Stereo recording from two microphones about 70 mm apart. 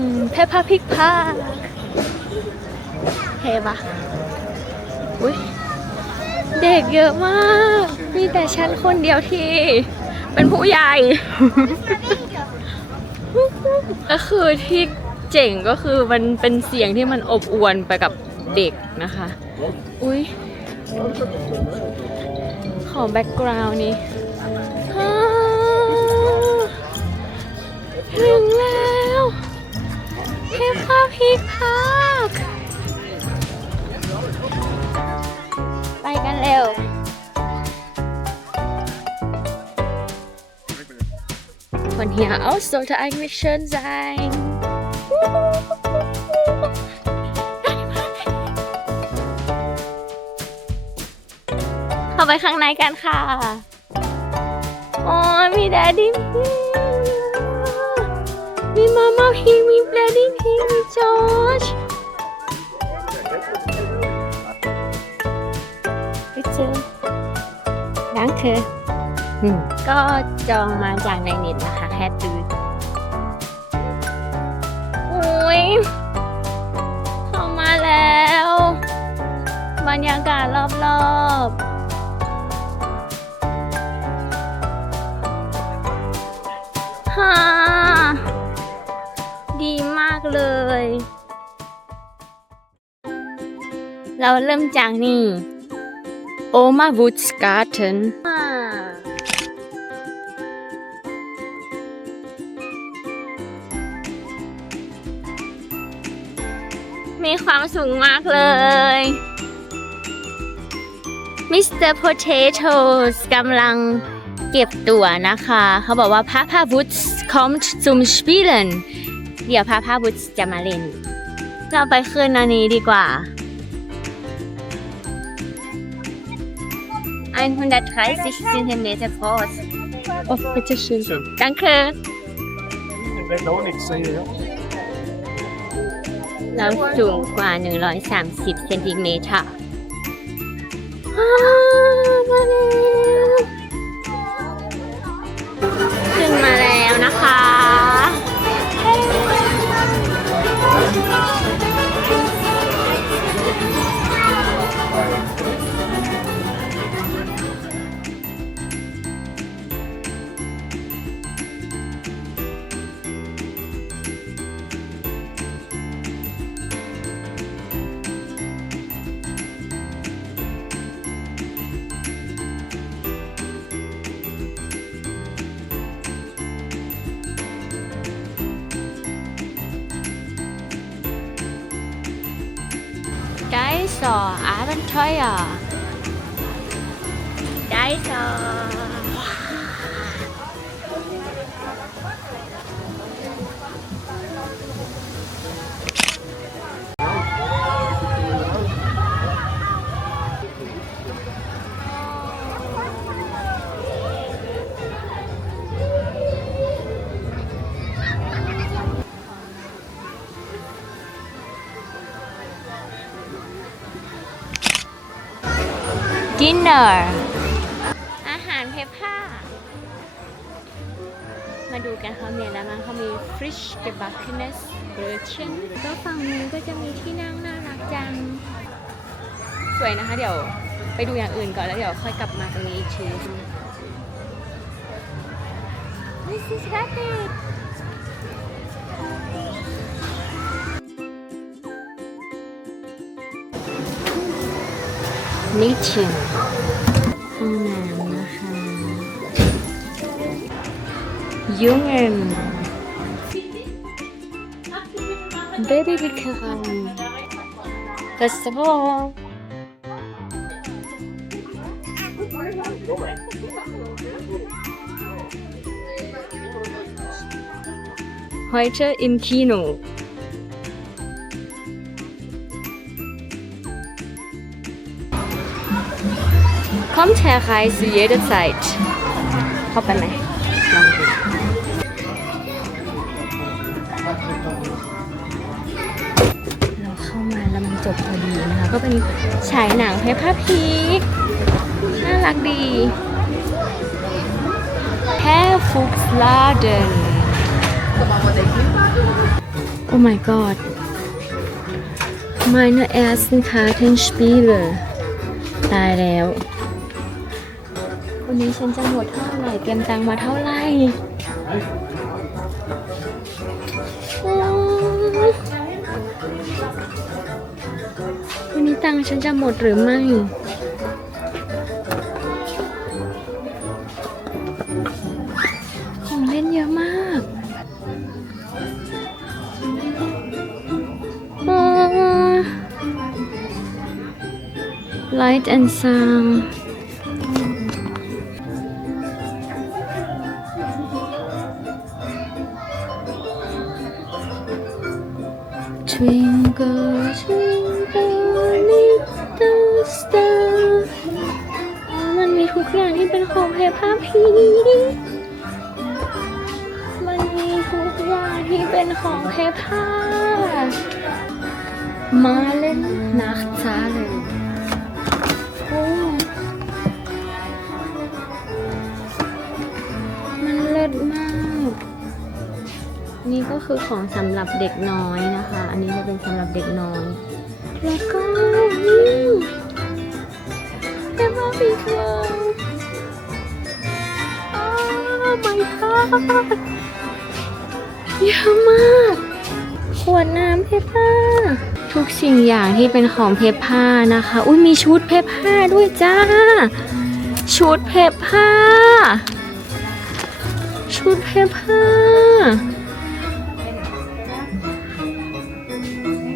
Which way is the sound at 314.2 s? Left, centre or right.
Centre.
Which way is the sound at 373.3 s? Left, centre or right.
Centre.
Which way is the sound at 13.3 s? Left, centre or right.
Centre.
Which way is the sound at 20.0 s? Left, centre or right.
Left.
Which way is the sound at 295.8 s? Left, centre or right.
Left.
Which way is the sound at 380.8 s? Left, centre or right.
Centre.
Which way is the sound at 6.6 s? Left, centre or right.
Centre.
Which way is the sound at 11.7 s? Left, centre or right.
Centre.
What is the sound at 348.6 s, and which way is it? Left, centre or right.
Music, centre.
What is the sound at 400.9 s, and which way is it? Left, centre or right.
Speech, centre.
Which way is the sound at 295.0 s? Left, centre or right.
Centre.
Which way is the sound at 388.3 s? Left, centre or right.
Centre.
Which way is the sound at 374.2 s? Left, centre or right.
Left.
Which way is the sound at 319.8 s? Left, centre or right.
Centre.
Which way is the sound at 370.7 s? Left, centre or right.
Centre.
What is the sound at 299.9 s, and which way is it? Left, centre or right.
Speech, centre.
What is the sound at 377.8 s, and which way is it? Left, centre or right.
Music, centre.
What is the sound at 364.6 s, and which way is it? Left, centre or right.
Music, right.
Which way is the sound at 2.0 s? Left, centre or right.
Left.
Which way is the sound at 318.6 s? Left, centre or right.
Centre.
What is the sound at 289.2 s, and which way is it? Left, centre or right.
Speech, centre.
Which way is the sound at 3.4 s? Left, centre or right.
Centre.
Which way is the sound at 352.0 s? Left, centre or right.
Centre.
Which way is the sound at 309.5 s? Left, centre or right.
Centre.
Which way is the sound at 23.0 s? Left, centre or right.
Centre.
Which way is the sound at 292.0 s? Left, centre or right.
Centre.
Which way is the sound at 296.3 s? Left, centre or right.
Centre.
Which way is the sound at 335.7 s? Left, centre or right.
Centre.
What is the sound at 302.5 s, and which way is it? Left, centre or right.
Speech, centre.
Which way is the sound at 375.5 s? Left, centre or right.
Left.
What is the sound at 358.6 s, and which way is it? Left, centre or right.
Speech, centre.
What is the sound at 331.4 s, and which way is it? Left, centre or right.
Child singing, centre.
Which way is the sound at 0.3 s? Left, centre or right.
Centre.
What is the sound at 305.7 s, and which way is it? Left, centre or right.
Speech, centre.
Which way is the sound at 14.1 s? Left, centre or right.
Centre.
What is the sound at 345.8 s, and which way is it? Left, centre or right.
Music, centre.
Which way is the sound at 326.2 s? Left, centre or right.
Centre.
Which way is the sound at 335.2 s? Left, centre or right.
Centre.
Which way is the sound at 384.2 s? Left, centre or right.
Centre.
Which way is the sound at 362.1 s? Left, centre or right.
Centre.